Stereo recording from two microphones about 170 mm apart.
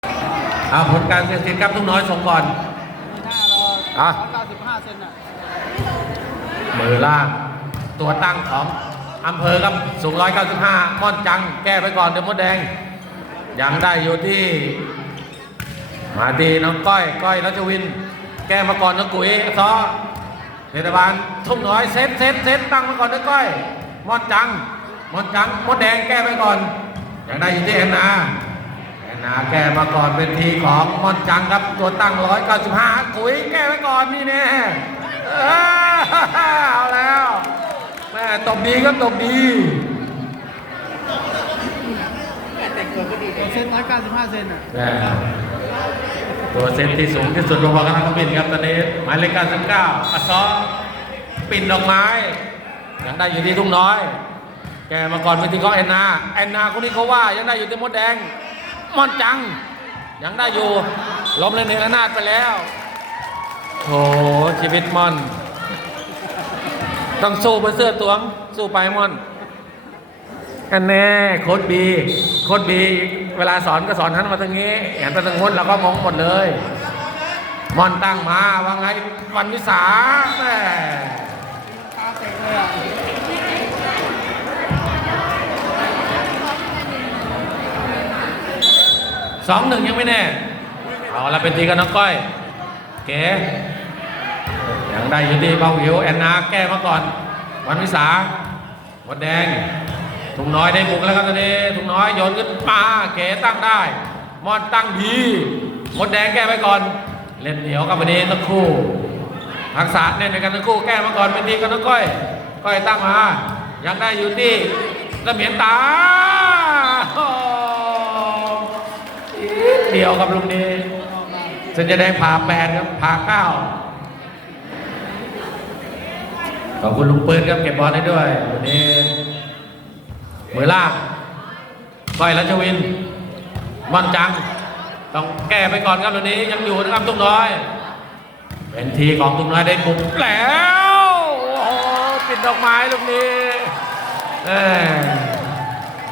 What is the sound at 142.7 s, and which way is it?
A man's voice, centre (ahead or behind).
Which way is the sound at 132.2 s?
Centre (ahead or behind).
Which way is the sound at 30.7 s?
15° right (ahead or behind).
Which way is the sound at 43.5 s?
65° left (ahead or behind).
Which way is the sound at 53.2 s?
30° right (ahead or behind).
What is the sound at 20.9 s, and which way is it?
A man's voice, 15° right (ahead or behind).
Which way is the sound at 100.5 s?
5° right (ahead or behind).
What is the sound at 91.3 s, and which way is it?
Speech, centre (ahead or behind).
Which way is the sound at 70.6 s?
15° right (ahead or behind).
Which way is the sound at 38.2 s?
15° right (ahead or behind).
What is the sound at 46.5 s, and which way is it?
A man's voice, 15° right (ahead or behind).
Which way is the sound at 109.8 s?
Centre (ahead or behind).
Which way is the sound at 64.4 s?
30° right (ahead or behind).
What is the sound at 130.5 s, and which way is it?
A man's voice, centre (ahead or behind).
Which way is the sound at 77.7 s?
20° right (ahead or behind).